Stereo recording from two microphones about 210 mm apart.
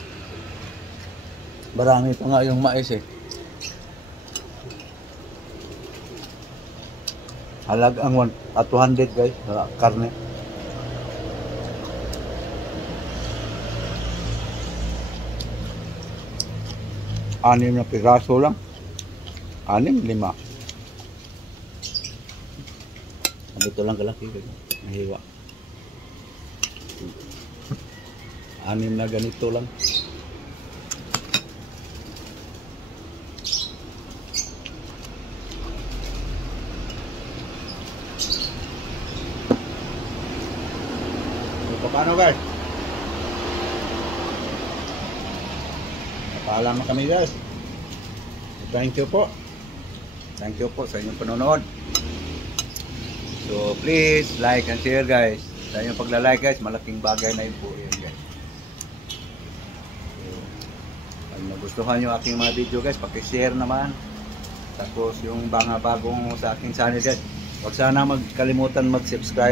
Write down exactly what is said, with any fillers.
Marami pa nga yung mais eh. Halag ang at two hundred guys, karne. Anim na piraso lang. Anim, lima. Dito lang kalaki. Nahiwa. Anim na ganito lang. So, paano guys? Paalam na kami guys. Thank you po. Thank you po sa inyong panonood. So please like and share guys. Sa inyong pagla-like guys, malaking bagay na yun po yun guys. So, pag nagustuhan yung aking mga video guys, paki-share naman. Tapos yung mga bagong sa aking channel guys, huwag sana magkalimutan mag-subscribe.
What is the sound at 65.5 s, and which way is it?
Speech, 20° right (ahead or behind).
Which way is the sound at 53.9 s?
Centre (ahead or behind).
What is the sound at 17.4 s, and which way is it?
Speech, 5° right (ahead or behind).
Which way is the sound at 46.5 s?
25° right (ahead or behind).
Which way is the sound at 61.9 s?
15° right (ahead or behind).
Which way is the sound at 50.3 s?
15° right (ahead or behind).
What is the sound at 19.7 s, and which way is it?
Speech, 5° right (ahead or behind).